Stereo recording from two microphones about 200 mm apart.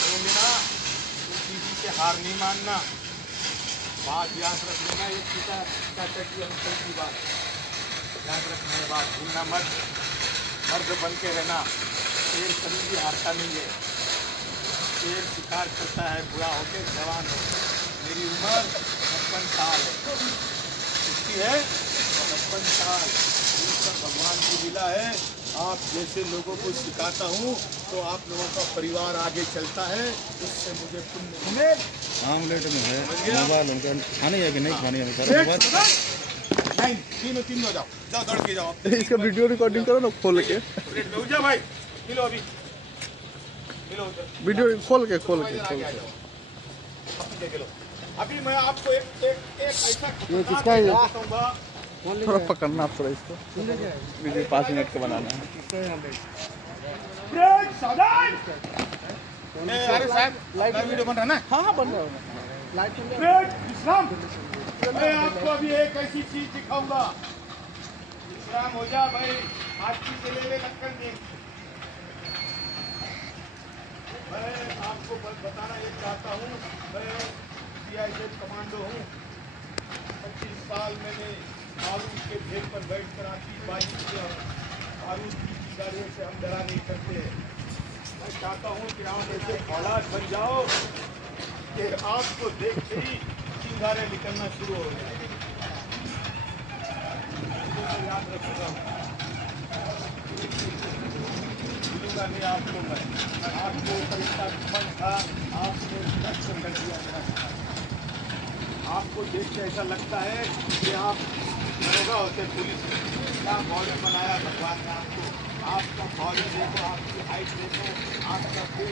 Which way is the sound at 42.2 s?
10° left (ahead or behind).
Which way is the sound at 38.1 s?
5° right (ahead or behind).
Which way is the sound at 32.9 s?
35° left (ahead or behind).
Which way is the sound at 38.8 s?
10° left (ahead or behind).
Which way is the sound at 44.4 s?
Centre (ahead or behind).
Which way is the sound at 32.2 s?
55° left (ahead or behind).